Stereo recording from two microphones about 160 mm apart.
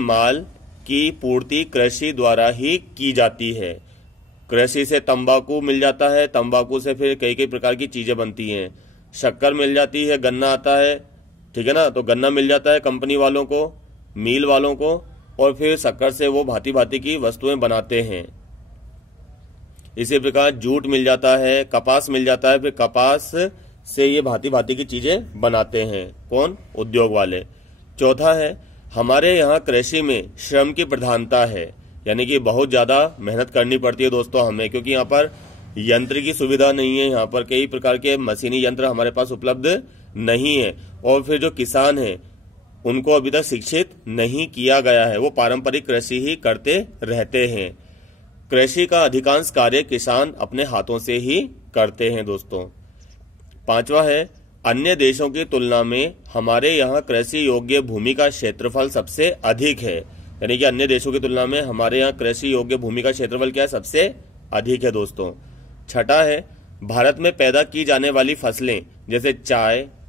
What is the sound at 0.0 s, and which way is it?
A man's voice, 50° left (ahead or behind).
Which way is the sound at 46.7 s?
50° left (ahead or behind).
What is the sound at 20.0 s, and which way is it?
A man's voice, 50° left (ahead or behind).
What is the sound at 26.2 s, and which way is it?
A man's voice, 50° left (ahead or behind).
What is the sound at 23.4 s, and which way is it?
A man's voice, 35° left (ahead or behind).